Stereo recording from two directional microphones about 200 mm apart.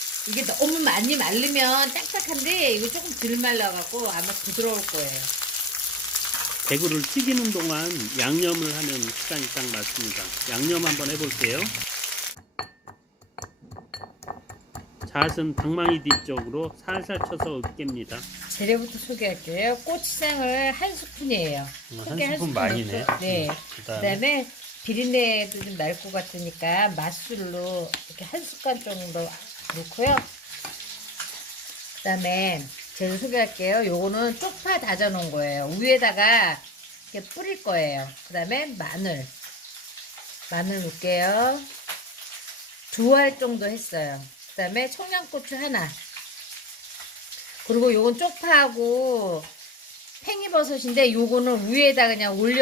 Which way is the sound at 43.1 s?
50° left (ahead or behind).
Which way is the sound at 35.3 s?
45° left (ahead or behind).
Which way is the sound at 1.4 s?
35° right (ahead or behind).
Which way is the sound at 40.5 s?
45° left (ahead or behind).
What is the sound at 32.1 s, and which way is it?
Speech, 50° left (ahead or behind).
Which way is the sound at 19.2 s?
45° left (ahead or behind).